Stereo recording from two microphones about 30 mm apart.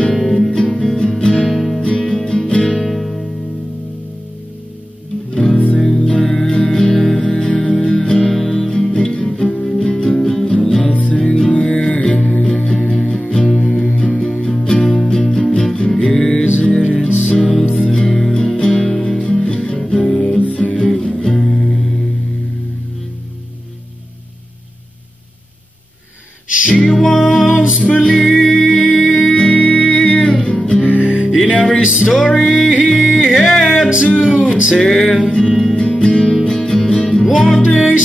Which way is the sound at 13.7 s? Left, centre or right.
Left.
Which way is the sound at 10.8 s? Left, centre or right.
Left.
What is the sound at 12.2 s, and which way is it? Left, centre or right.
Music, left.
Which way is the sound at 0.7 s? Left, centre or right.
Left.